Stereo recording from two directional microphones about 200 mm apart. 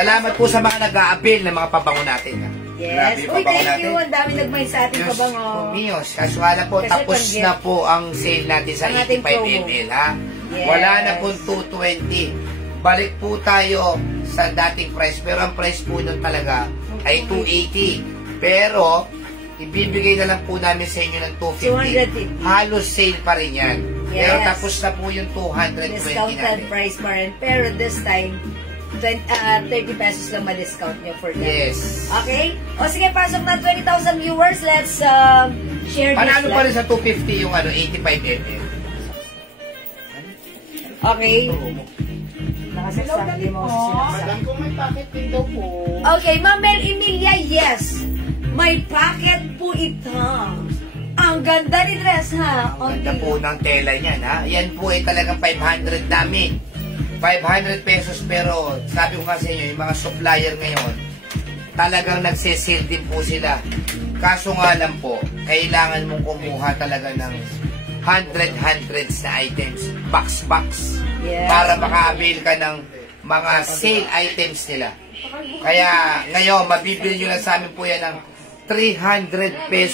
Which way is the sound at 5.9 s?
15° left (ahead or behind).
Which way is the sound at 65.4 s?
15° left (ahead or behind).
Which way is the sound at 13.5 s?
15° left (ahead or behind).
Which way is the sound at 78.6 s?
15° left (ahead or behind).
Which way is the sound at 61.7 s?
15° left (ahead or behind).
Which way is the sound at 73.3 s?
15° left (ahead or behind).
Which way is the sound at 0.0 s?
15° left (ahead or behind).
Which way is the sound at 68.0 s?
15° left (ahead or behind).